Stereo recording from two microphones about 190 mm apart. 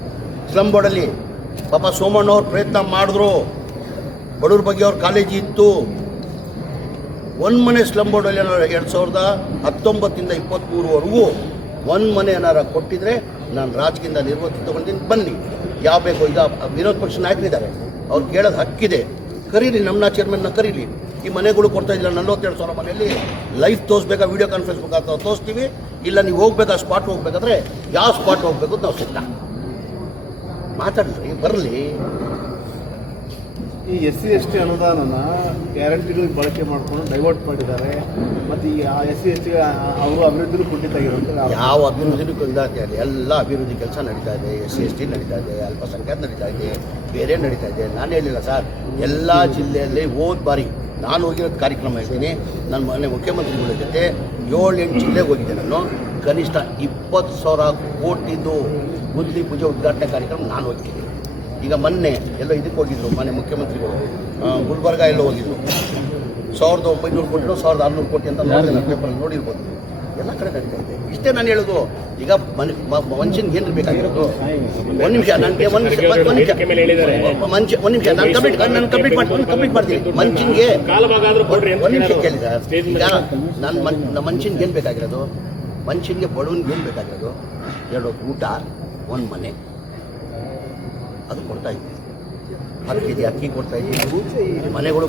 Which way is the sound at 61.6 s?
Centre (ahead or behind).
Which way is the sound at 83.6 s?
Centre (ahead or behind).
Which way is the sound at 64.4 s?
Centre (ahead or behind).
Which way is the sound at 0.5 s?
Centre (ahead or behind).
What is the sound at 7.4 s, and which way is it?
A man's voice, centre (ahead or behind).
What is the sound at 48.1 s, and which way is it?
A man's voice, centre (ahead or behind).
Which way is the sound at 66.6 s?
Centre (ahead or behind).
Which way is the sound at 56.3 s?
Centre (ahead or behind).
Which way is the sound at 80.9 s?
45° right (ahead or behind).